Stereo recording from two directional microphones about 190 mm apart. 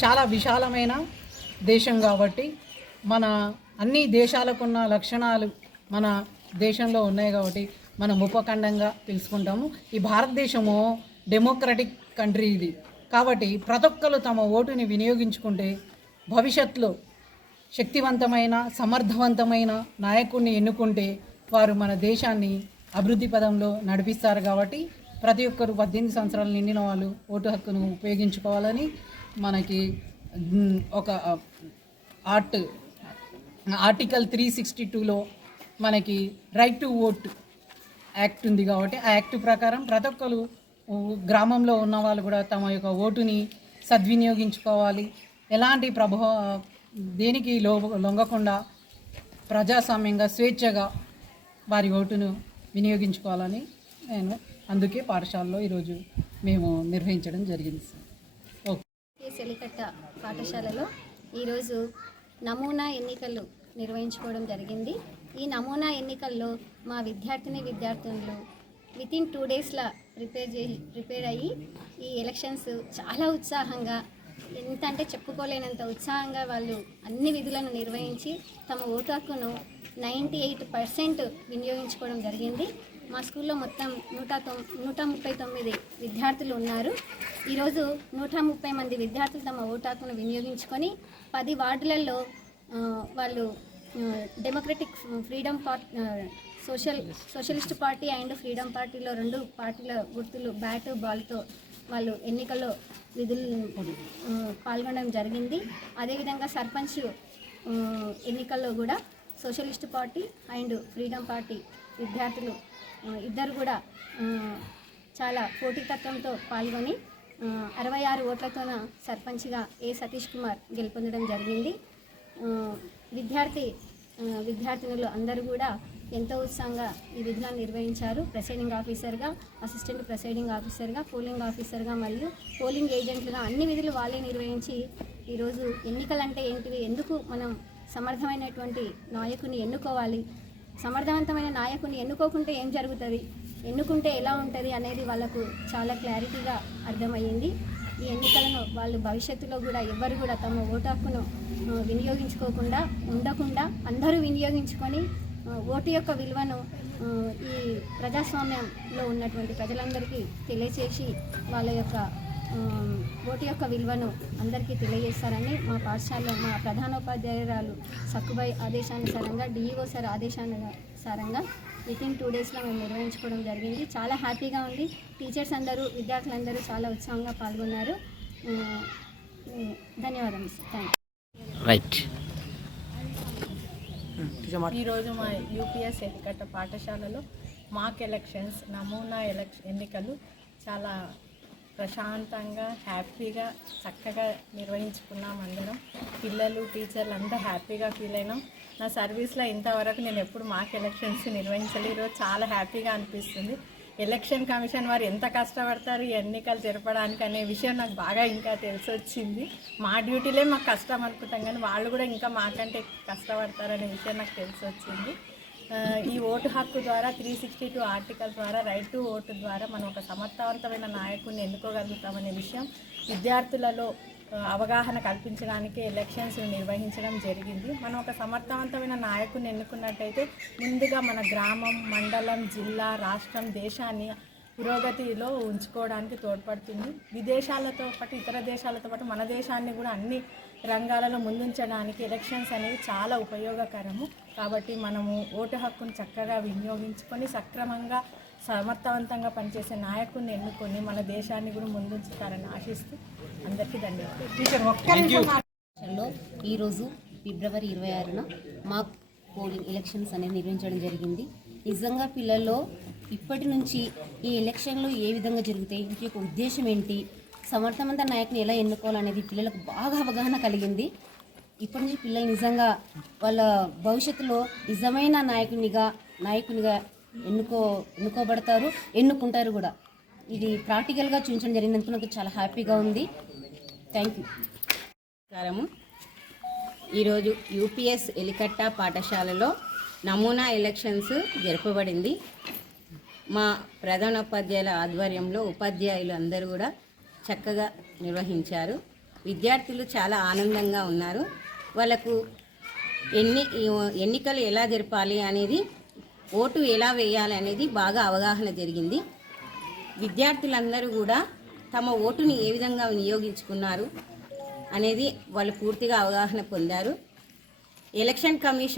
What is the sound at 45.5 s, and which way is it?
A woman's voice, centre (ahead or behind).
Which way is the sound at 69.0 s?
5° right (ahead or behind).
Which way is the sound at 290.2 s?
25° right (ahead or behind).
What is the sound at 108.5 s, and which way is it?
A woman's voice, 10° right (ahead or behind).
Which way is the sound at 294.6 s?
25° right (ahead or behind).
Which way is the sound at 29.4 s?
Centre (ahead or behind).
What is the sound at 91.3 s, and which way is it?
A woman's voice, 10° right (ahead or behind).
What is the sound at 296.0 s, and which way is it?
Speech, 30° right (ahead or behind).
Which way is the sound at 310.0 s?
30° right (ahead or behind).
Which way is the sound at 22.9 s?
Centre (ahead or behind).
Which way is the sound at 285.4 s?
30° right (ahead or behind).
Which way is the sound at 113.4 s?
10° right (ahead or behind).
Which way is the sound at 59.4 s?
5° right (ahead or behind).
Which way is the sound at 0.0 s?
Centre (ahead or behind).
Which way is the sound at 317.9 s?
30° right (ahead or behind).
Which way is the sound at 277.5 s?
10° right (ahead or behind).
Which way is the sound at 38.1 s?
Centre (ahead or behind).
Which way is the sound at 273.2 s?
10° right (ahead or behind).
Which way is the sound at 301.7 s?
30° right (ahead or behind).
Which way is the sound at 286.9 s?
30° right (ahead or behind).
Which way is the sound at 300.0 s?
10° right (ahead or behind).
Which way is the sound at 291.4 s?
5° right (ahead or behind).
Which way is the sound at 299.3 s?
30° right (ahead or behind).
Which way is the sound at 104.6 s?
10° right (ahead or behind).